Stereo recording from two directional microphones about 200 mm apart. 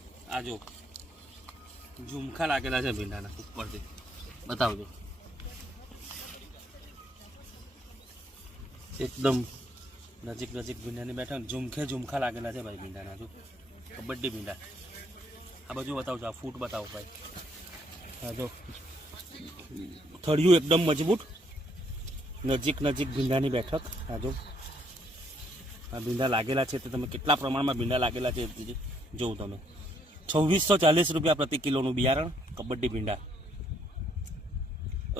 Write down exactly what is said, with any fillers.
આ જો ઝુમખા લાગેલા છે ભીંડાના ઉપરથી, બતાવજો. એકદમ નજીક નજીક ભીંડાની બેઠા ઝુમખે ઝુમખા લાગેલા છે ભાઈ ભીંડાના. જો કબડ્ડી ભીંડા. આ બાજુ બતાવજો, આ ફૂટ બતાવો ભાઈ. હા જો થળિયું એકદમ મજબૂત, નજીક નજીક ભીંડાની બેઠક. આ જો આ ભીંડા લાગેલા છે, તો તમે કેટલા પ્રમાણમાં ભીંડા લાગેલા છે જોવું તમે. છવ્વીસો ચાલીસ રૂપિયા પ્રતિ કિલોનું બિયારણ કબડ્ડી ભીંડા.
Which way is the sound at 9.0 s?
5° right (ahead or behind).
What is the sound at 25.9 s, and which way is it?
Speech, 20° right (ahead or behind).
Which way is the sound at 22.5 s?
25° right (ahead or behind).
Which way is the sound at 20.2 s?
30° right (ahead or behind).